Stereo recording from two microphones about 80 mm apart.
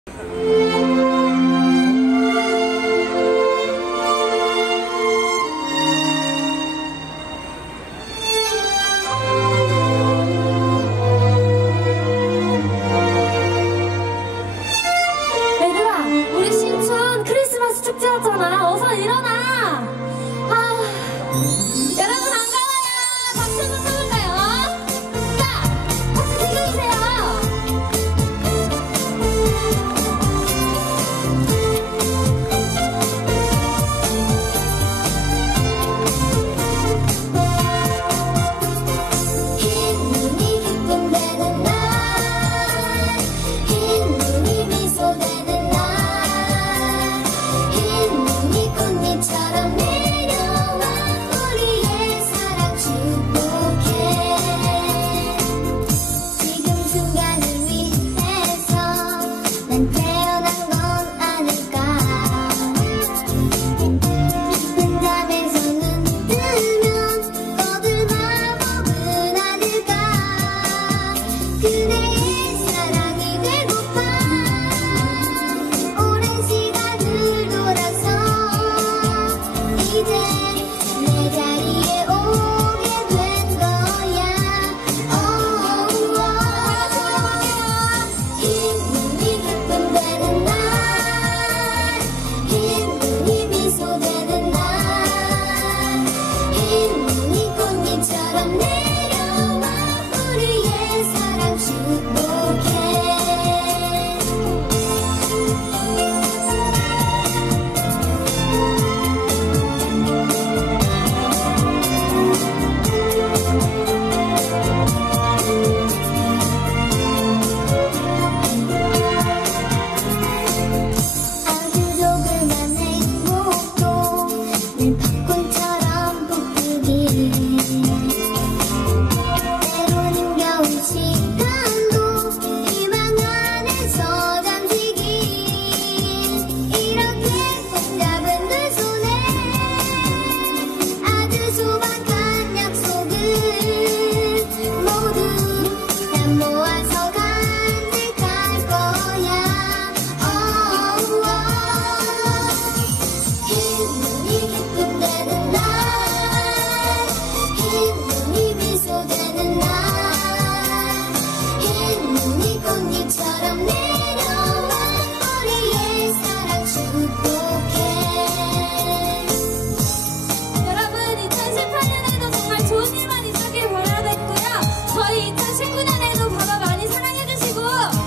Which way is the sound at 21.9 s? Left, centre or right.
Right.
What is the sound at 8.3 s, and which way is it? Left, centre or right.
Music, right.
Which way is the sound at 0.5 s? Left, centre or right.
Right.